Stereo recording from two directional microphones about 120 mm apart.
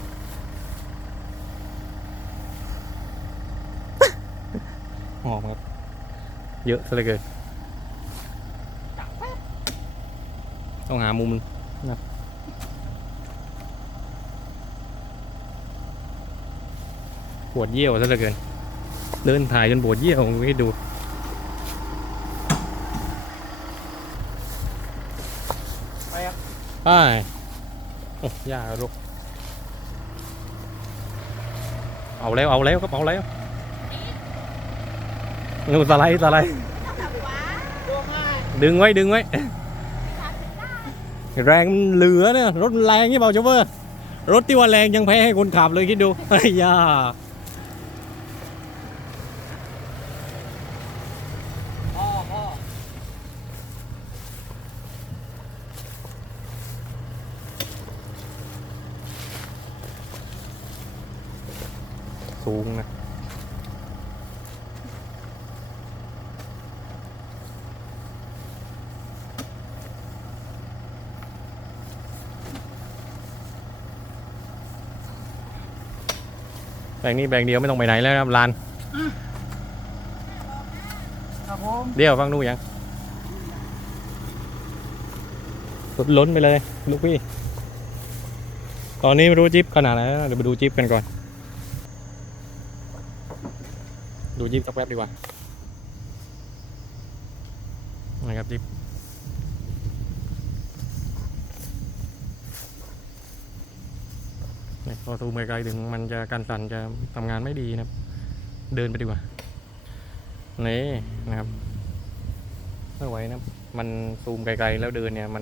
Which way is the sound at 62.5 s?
25° right (ahead or behind).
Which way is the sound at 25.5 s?
30° right (ahead or behind).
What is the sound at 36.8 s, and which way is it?
Vehicle, 5° right (ahead or behind).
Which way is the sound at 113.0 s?
5° right (ahead or behind).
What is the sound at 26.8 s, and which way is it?
Speech, 55° right (ahead or behind).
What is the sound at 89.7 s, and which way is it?
Speech, 55° left (ahead or behind).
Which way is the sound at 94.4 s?
60° right (ahead or behind).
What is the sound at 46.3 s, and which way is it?
Speech, 90° left.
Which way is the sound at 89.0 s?
80° left.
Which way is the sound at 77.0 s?
15° right (ahead or behind).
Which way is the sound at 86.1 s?
60° left (ahead or behind).